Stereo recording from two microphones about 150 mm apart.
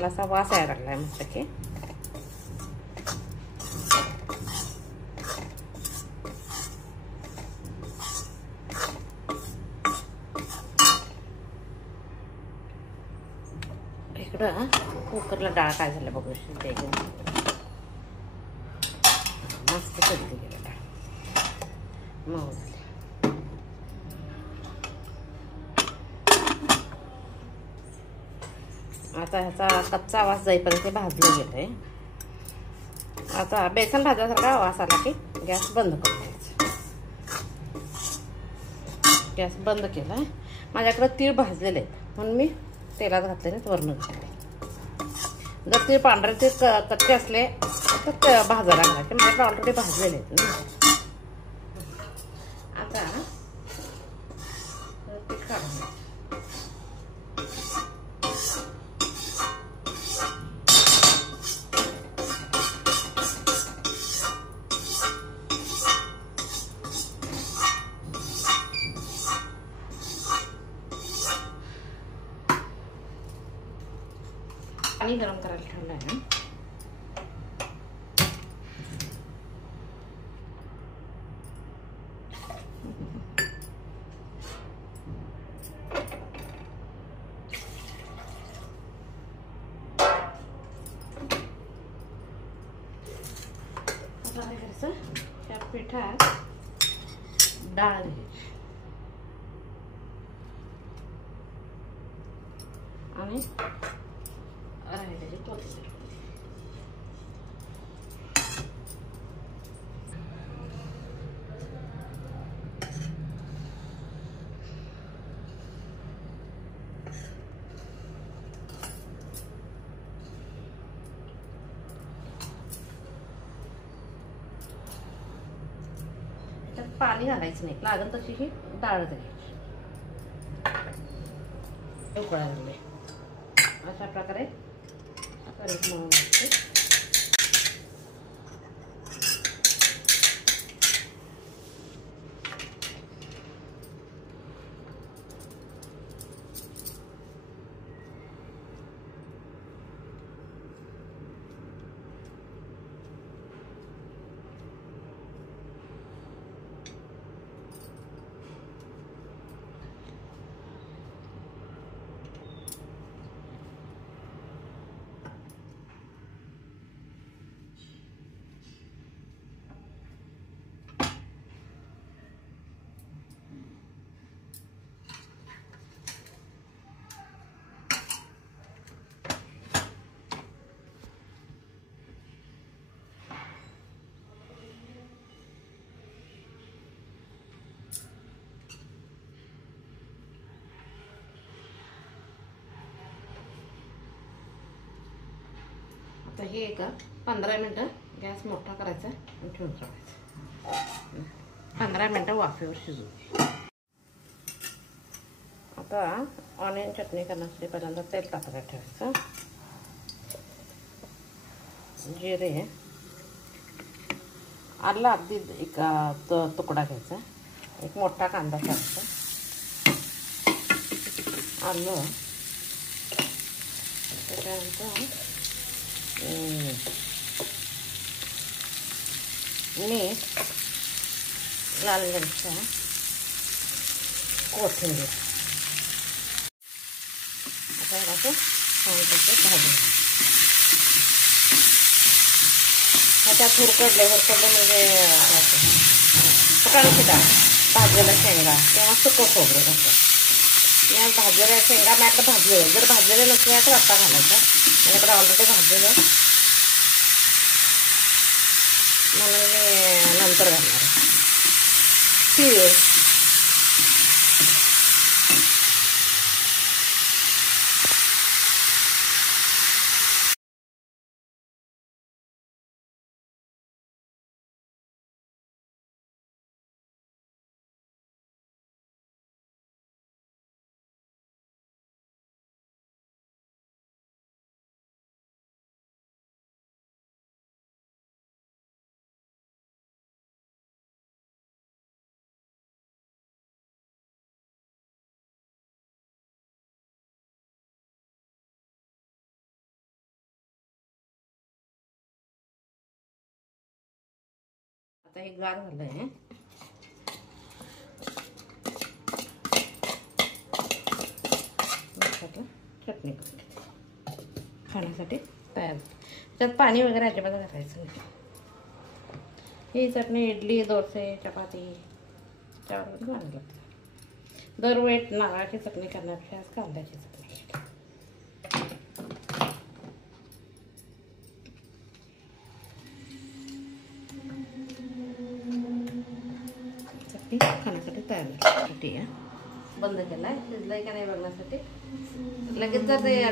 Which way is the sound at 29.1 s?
15° left (ahead or behind).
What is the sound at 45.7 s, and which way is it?
Music, 20° left (ahead or behind).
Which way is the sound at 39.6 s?
Centre (ahead or behind).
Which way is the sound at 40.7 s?
15° left (ahead or behind).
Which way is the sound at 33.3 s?
15° left (ahead or behind).